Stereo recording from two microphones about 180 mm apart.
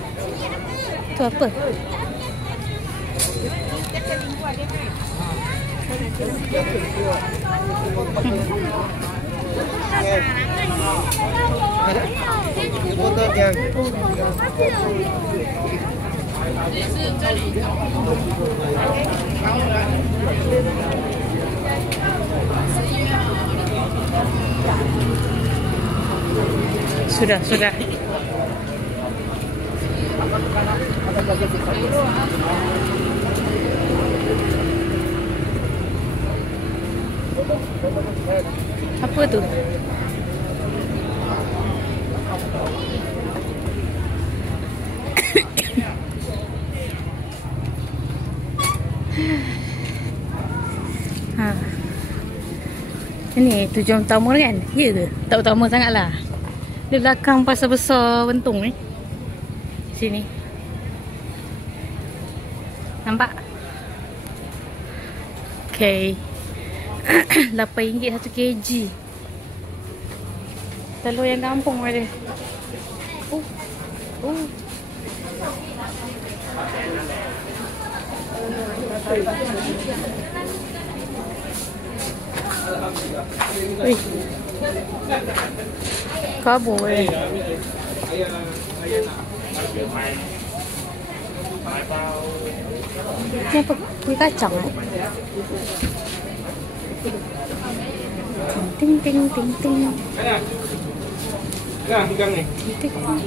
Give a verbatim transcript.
Tu apa? Sudah, sudah. Apa tu? Ha. Ini tujuan utama kan? Ya ke? Tak utama sangatlah. Di belakang pasar besar Wentung ni. Sini. Nampak? Okay. lapan ringgit satu kilogram. Telur yang kampung ada. Oh. Oh. Wih. Kabur eh. Ni apa? Kuih kacang eh? Ting ting ting ting ting. Nah, pegang ni.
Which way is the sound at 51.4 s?
5° left (ahead or behind).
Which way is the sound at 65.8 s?
5° left (ahead or behind).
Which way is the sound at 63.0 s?
5° left (ahead or behind).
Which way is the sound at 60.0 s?
10° left (ahead or behind).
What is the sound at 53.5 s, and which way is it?
Speech, 15° left (ahead or behind).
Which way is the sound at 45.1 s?
10° left (ahead or behind).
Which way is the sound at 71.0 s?
10° left (ahead or behind).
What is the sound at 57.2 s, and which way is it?
A woman's voice, 10° left (ahead or behind).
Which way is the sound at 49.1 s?
20° left (ahead or behind).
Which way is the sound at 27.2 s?
15° left (ahead or behind).